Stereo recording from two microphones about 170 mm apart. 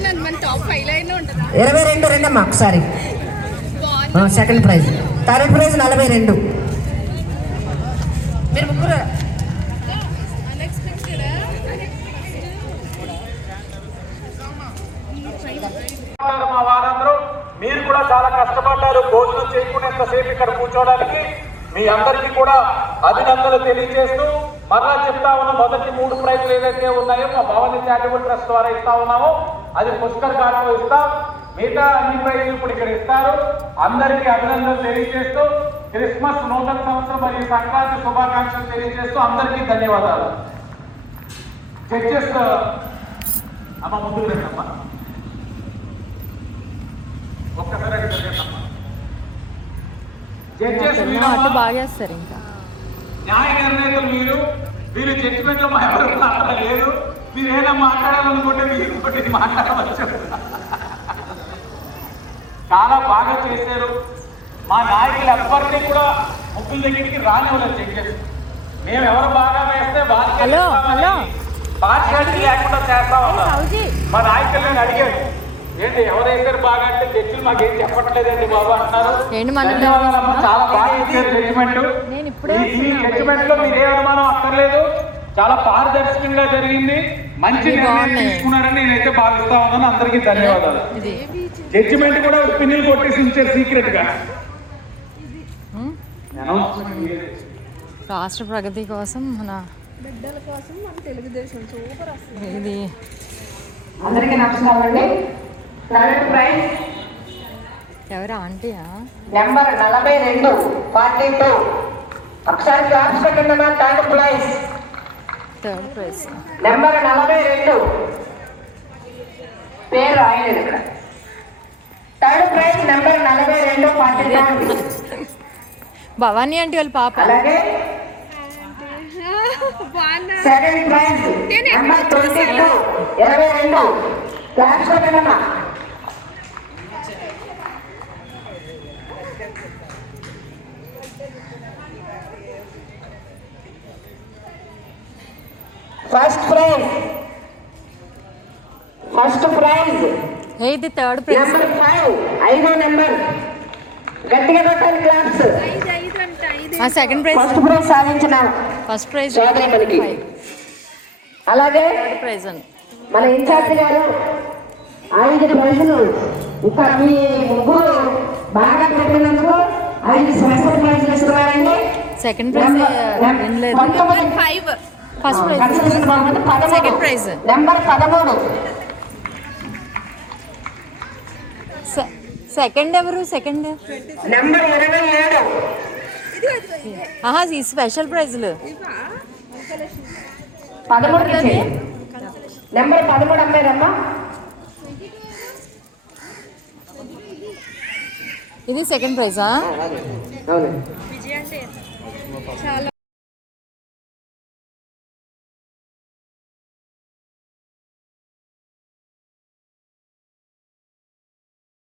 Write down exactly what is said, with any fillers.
ఇరవై రెండు రెండమ్మా ఒకసారి. Second prize. థర్డ్ ప్రైజ్ నలభై రెండు. మీరు ముగ్గురు మా వారందరూ మీరు కూడా చాలా కష్టపడ్డారు భోజనం చేయకుండా ఎంతసేపు ఇక్కడ కూర్చోవడానికి. మీ అందరికీ కూడా అభినందనలు తెలియజేస్తూ మరలా చెప్తా ఉన్నాం, మొదటి మూడు ప్రైజులు ఏదైతే ఉన్నాయో మా భవానీ చారిటబుల్ ట్రస్ట్ ద్వారా ఇస్తా ఉన్నామో అది పుష్కర్ ఘాట్లో ఇస్తాం. మిగతా అన్ని ప్రైజులు ఇప్పుడు ఇక్కడ ఇస్తారు. అందరికీ అభినందనలు తెలియజేస్తూ క్రిస్మస్ నూతన సంవత్సరం మరియు సంక్రాంతి శుభాకాంక్షలు తెలియజేస్తూ అందరికీ ధన్యవాదాలు. జడ్జెస్ అమ్మ ముందుకు రండమ్మా, ఒక్కసారి జరగండమ్మా. జడ్జెస్ బాగేస్తారు, ఇంకా న్యాయ నిర్ణేతలు మీరు. మీరు జడ్జిమెంట్లో మా ఎవరు మాట్లాడలేదు. మీరు ఏదైనా మాట్లాడాలనుకుంటే మీరు మాట్లాడవచ్చు. చాలా బాగా చేశారు. మా నాయకులు ఎవరిని కూడా ముగ్గుల దగ్గరికి రానివ్వలేదు జడ్జెస్. మేము ఎవరు బాగా వేస్తే బాధ్యత లేకుండా చేస్తామన్నారు. మా నాయకులు నేను అడిగాను, ఏంటి ఎవరైతే బాగా అంటే జడ్జిలు మాకేం చెప్పట్లేదండి బాబు అంటున్నారు. చాలా బాగా ఇచ్చారు జడ్జిమెంట్. ఈ జడ్జిమెంట్ లో మీరే అనుమానం అక్కర్లేదు, చాలా పారదర్శకంగా జరిగింది, మంచి నిర్ణయం తీసుకున్నారని నేనైతే భావిస్తా ఉన్నాను. అందరికీ ధన్యవాదాలు. జడ్జిమెంట్ కూడా పిన్నులు కొట్టేసి ఉంచారు సీక్రెట్ గా. రాష్ట్ర ప్రగతి కోసం మన బిడ్డల కోసం మన తెలుగుదేశం సూపర్ ఇది. అందరికీ నమస్కారం అండి. థర్డ్ ప్రైజ్ ఎవరు ఆంటీయా నెంబర్ నలభై రెండు ఫార్టీ టూ. ఒకసారి క్లాస్ పెట్టండి. Third prize third prize number నలభై రెండు పేరు రాయలేదు ఇక్కడ. థర్డ్ ప్రైజ్ నెంబర్ నలభై రెండు ఫార్టీ టూ భవానీ అంటే వాళ్ళ పాప. అలాగే second prize number twenty two ఇరవై రెండు క్లాస్ పెట్టండి. ఫస్ట్ ప్రైజ్ ఫస్ట్ ప్రైజ్ ఏది థర్డ్ ప్రైజ్ నెంబర్ ఫైవ్ ఐదో నెంబర్ గట్టిగా కొట్టాలి క్లాప్స్. ఆ సెకండ్ ప్రైజ్ ఫస్ట్ ప్రైజ్ సాధించిన ఫస్ట్ ప్రైజ్ సోదరునికి. అలాగే ప్రైజ్ మన ఇన్ఛార్జ్ గారు ఐదు ప్రైజులు ఇంకా మీ ముగ్గురు బాగా పెట్టినందుకు ఐదు స్పెషల్ ప్రైజులు ఇస్తున్నారండి. Second prize five first prize second prize number పదమూడు. సెకండ్ ఎవరు సెకండ్ నెంబర్ ఇరవై ఏడు. ఆహా ఈ స్పెషల్ ప్రైజ్లు పదమూడు నెంబర్ పదమూడు అమ్మాయిరమ్మా. ఇది సెకండ్ ప్రైజా? చాలా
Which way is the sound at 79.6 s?
25° left (ahead or behind).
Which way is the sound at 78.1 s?
30° left (ahead or behind).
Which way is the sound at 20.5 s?
15° left (ahead or behind).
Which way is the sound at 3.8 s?
90° left.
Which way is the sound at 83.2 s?
20° left (ahead or behind).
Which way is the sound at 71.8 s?
25° left (ahead or behind).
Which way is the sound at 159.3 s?
65° left (ahead or behind).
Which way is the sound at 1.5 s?
15° right (ahead or behind).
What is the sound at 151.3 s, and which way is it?
A man's voice, 60° right (ahead or behind).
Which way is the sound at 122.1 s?
45° left (ahead or behind).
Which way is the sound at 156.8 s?
20° left (ahead or behind).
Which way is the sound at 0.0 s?
85° left.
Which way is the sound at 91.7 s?
50° left (ahead or behind).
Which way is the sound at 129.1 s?
60° left (ahead or behind).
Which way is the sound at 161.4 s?
35° left (ahead or behind).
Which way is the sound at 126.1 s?
5° right (ahead or behind).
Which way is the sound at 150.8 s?
25° left (ahead or behind).